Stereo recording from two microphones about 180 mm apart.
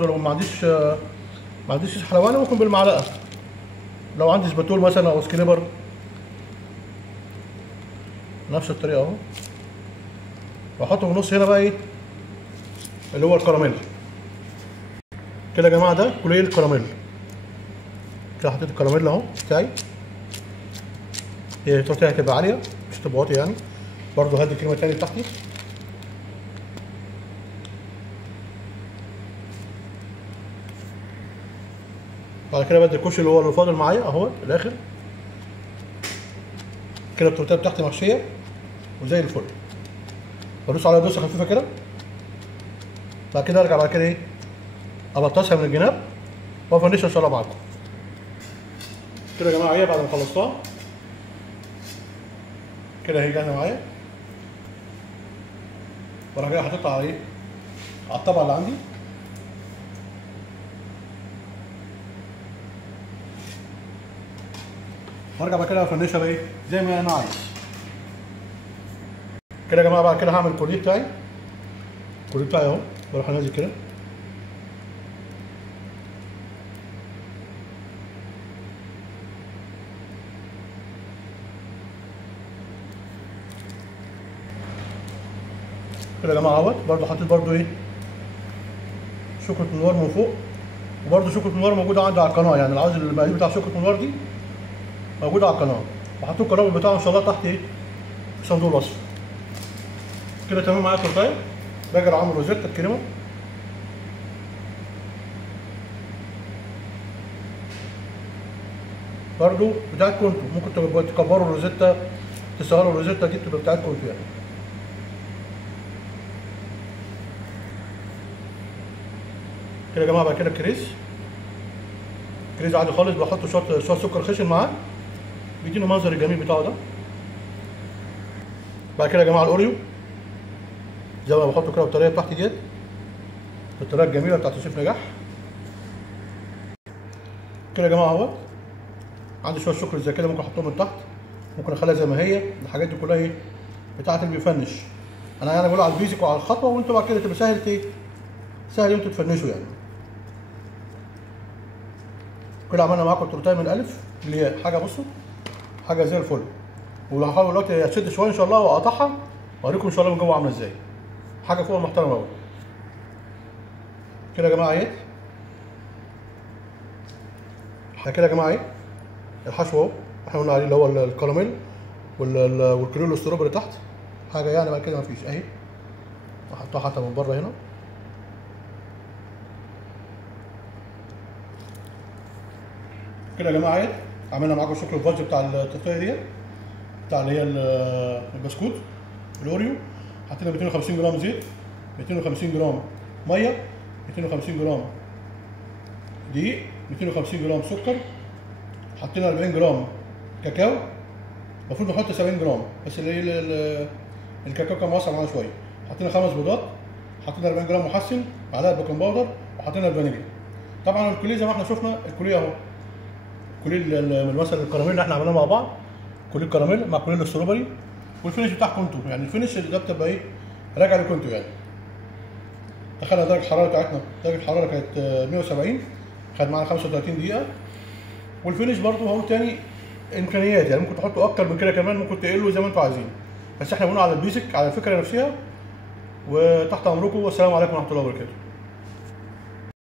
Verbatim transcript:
لو ما عنديش ما عنديش حلواني ممكن بالمعلقه. لو عندي سباتول مثلا او سكريبر نفس الطريقه اهو، واحطه في النص هنا بقى ايه اللي هو الكراميل كده يا جماعه. ده كليه الكراميل كده، حطيت الكراميل اهو بتاعي. هي التورتيه هتبقى عاليه مش هتبقى واطيه يعني. برضه هدي كلمه تاني بتاعتي بعد كده. بدي الكوش اللي هو اللي فاضل معايا اهو في الاخر كده. التورتيه بتاعتي محشيه وزي الفل. بدوس عليها دوسه خفيفه كده. بعد كده ارجع بعد كده ايه ابطسها من الجناب وافنشها ان شاء الله معاكم كده يا جماعه. هي بعد ما خلصتها كده هي جاهزه معايا. وراح جاي حاططها على ايه على الطبق اللي عندي. وارجع بعد كده افنشها بقى ايه زي ما انا عايز كده يا جماعه. بعد كده هعمل الكوليه بتاعي. الكوليه بتاعي اهو بروح انزل كده كده يا جماعه اهوت. برده حطيت برده ايه شوكه نوار من فوق. وبرده شوكه نوار موجوده عندي على القناه يعني. اللي عاوز المقادير بتاع شوكه نوار دي موجوده على القناه. وحطيت القناه بتاعه ان شاء الله تحت ايه في صندوق الوصف كده. تمام معايا التورتايه. باجي اعمل روزيتا الكريمه برده بتاعتكم انتوا. ممكن تكبروا الروزيتا تصغروا الروزيتا دي تبقى بتاعتكم انتوا يعني. كده يا جماعه. بعد كده كريز كريز عادي خالص. بحط شويه شويه سكر خشن معاه بيدينا المنظر الجميل بتاعه ده. بعد كده يا جماعه الاوريو زي ما بحطه كده بالطريقه بتاعتي ديت، بالطريقه الجميله بتاعت شيف نجاح كده يا جماعه اهوت. عندي شويه سكر زي كده ممكن احطهم من تحت، ممكن اخليها زي ما هي. الحاجات دي كلها ايه بتاعت اللي بيفنش. انا يعني بقول على البيزك وعلى الخطوه، وانتوا بعد كده تبقى سهل ايه سهل انتوا تفنشوا يعني. كده عملنا معاكم التورتايه من الالف للياء. حاجه بصوا حاجه زي الفل. وهحاول دلوقتي اشد شويه ان شاء الله واقطعها واوريكم ان شاء الله من جوه عامله ازاي. حاجه فوق محترمه قوي كده يا جماعه اهي. كده يا جماعه اهي الحشو اهو احنا قلنا عليه اللي هو الكراميل والكريم الاستروبري تحت. حاجه يعني بعد كده مفيش اهي. احطها حتى من بره هنا كده يا جماعه اهي. عملنا معاكم شكل الفادج بتاع التورتيه ديت بتاع اللي هي البسكوت الاوريو. حطينا مئتين وخمسين جرام زيت، مئتين وخمسين جرام ميه، مئتين وخمسين جرام دقيق، مئتين وخمسين جرام سكر. حطينا أربعين جرام كاكاو. المفروض نحط سبعين جرام بس اللي الكاكاو كان موسع معانا شويه. حطينا خمس بيضات، حطينا أربعين جرام محسن، معلقه بيكنج باودر، وحطينا الفانيليا. طبعا الكوليه زي ما احنا شفنا الكوليه اهو. كوليه مثلا الكراميل اللي احنا عملناه مع بعض، كوليه الكراميل مع كوليه الاستروبري. والفينش بتاعكم انتوا يعني. الفينش ده بتبقى ايه راجع لكم انتوا يعني. دخلنا درجه الحراره بتاعتنا، درجه الحراره كانت مية وسبعين، خد معانا خمسة وتلاتين دقيقه. والفينش برضه هقول تاني امكانيات يعني. ممكن تحطوا اكتر من كده كمان، ممكن تقلوا زي ما انتوا عايزين، بس احنا بنقول على البيزك على الفكره نفسها. وتحت امركم والسلام عليكم ورحمه الله وبركاته.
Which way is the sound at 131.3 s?
15° left (ahead or behind).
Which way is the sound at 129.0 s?
10° left (ahead or behind).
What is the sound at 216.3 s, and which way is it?
A man's voice, 35° left (ahead or behind).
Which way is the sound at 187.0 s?
45° left (ahead or behind).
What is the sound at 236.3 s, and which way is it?
A man's voice, 20° left (ahead or behind).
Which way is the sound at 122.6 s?
10° left (ahead or behind).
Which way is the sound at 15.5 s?
20° left (ahead or behind).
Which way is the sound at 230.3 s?
20° left (ahead or behind).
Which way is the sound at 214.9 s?
20° left (ahead or behind).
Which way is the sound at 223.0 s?
35° left (ahead or behind).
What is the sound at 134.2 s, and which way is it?
A man's voice, 5° right (ahead or behind).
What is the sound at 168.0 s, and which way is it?
A man's voice, 20° left (ahead or behind).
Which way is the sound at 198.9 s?
40° left (ahead or behind).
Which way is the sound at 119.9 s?
5° left (ahead or behind).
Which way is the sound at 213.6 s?
40° left (ahead or behind).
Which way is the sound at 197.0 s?
40° left (ahead or behind).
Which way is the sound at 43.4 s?
10° left (ahead or behind).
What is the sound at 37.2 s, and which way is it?
A man's voice, 30° left (ahead or behind).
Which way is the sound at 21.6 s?
10° left (ahead or behind).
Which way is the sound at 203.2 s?
35° left (ahead or behind).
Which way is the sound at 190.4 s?
45° left (ahead or behind).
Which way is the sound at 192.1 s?
45° left (ahead or behind).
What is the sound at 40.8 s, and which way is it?
A man's voice, 30° left (ahead or behind).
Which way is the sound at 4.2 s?
10° left (ahead or behind).